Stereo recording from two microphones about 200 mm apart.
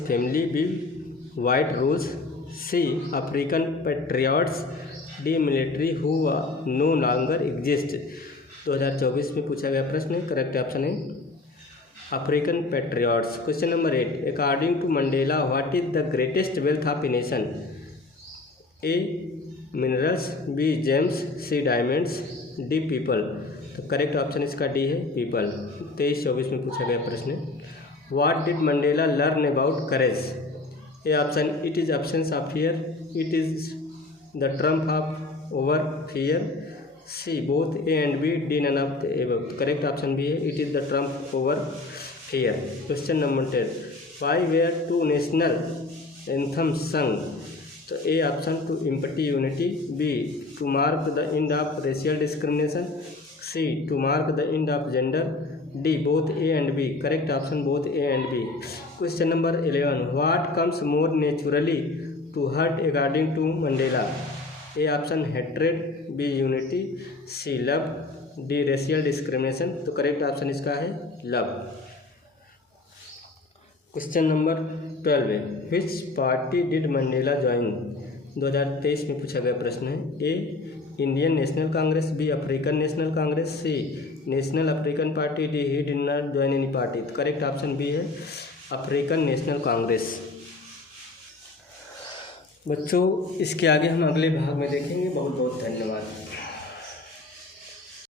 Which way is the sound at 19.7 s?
50° left (ahead or behind).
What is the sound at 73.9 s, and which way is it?
Speech, 45° left (ahead or behind).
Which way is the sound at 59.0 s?
50° left (ahead or behind).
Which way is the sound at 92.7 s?
45° left (ahead or behind).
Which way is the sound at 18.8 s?
50° left (ahead or behind).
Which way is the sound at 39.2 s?
50° left (ahead or behind).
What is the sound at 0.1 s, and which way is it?
A man's voice, 45° left (ahead or behind).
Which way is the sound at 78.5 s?
50° left (ahead or behind).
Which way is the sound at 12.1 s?
50° left (ahead or behind).